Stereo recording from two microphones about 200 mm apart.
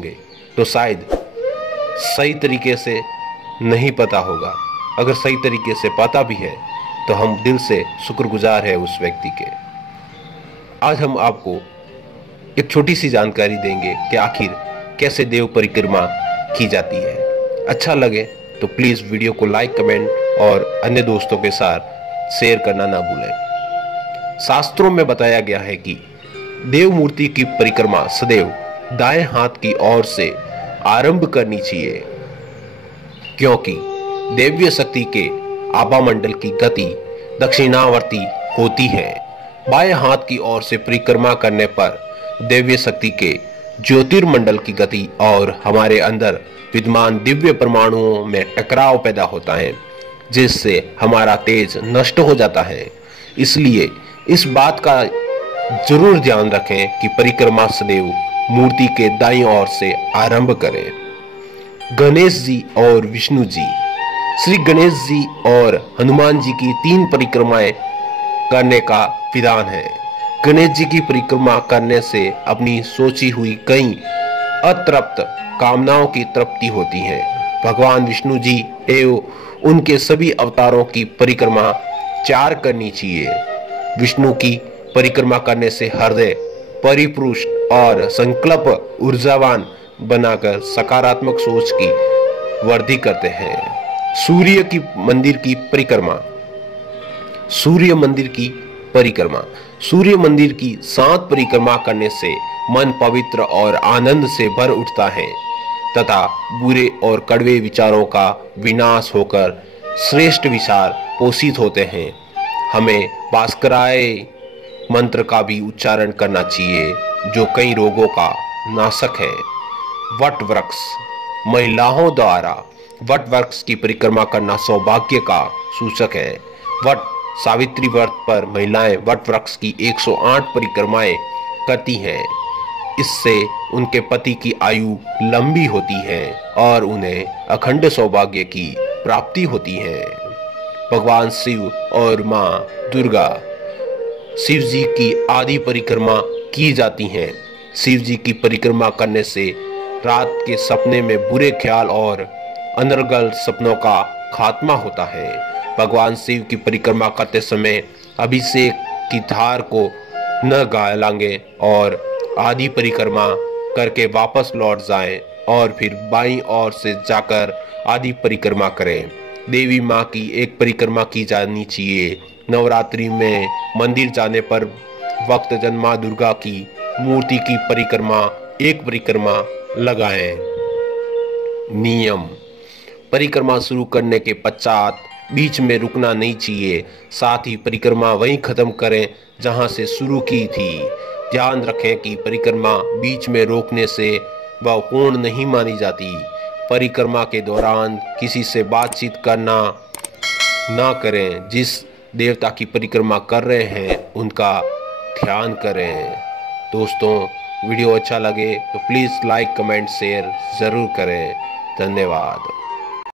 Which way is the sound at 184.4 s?
45° right (ahead or behind).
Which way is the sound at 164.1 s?
45° right (ahead or behind).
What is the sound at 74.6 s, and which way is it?
Speech, 45° right (ahead or behind).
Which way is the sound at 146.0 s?
45° right (ahead or behind).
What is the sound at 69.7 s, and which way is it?
Speech, centre (ahead or behind).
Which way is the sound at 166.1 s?
45° right (ahead or behind).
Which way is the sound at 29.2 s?
45° right (ahead or behind).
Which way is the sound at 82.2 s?
45° right (ahead or behind).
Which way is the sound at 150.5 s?
Centre (ahead or behind).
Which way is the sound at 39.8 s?
45° right (ahead or behind).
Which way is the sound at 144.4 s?
Centre (ahead or behind).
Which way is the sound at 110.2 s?
45° right (ahead or behind).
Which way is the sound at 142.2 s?
45° right (ahead or behind).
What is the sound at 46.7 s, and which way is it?
Speech, 45° right (ahead or behind).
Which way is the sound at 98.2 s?
45° right (ahead or behind).